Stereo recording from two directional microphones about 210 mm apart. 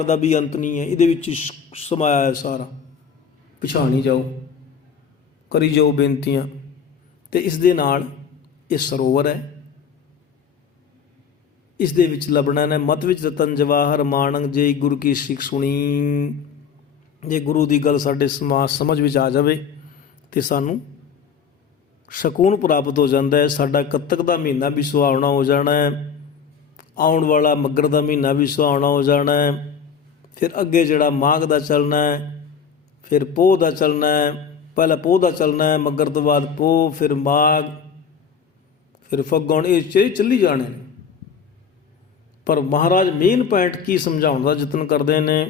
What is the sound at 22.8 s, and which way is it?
A man's voice, 40° left (ahead or behind).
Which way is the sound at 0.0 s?
30° left (ahead or behind).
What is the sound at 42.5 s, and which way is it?
A man's voice, 40° left (ahead or behind).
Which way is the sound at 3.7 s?
45° left (ahead or behind).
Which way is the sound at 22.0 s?
40° left (ahead or behind).